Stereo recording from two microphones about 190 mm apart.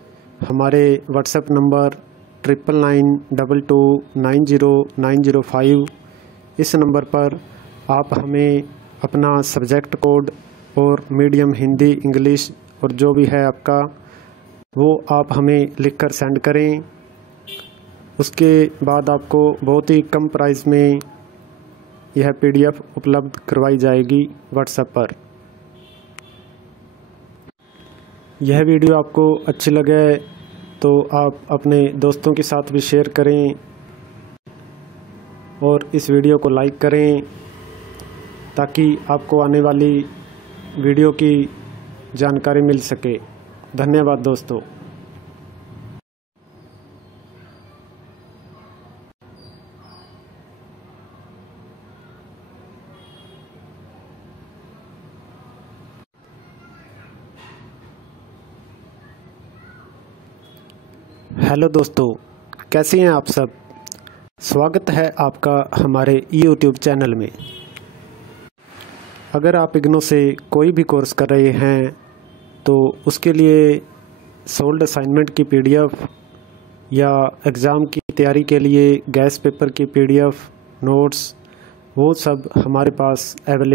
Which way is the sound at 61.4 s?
55° right (ahead or behind).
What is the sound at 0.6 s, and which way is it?
Speech, 50° right (ahead or behind).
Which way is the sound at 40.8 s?
40° right (ahead or behind).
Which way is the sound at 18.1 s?
50° right (ahead or behind).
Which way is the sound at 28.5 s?
45° right (ahead or behind).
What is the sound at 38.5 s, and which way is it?
Speech, 45° right (ahead or behind).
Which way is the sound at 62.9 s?
60° right (ahead or behind).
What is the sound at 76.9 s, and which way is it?
Speech, 50° right (ahead or behind).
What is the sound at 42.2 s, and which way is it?
A man's voice, 45° right (ahead or behind).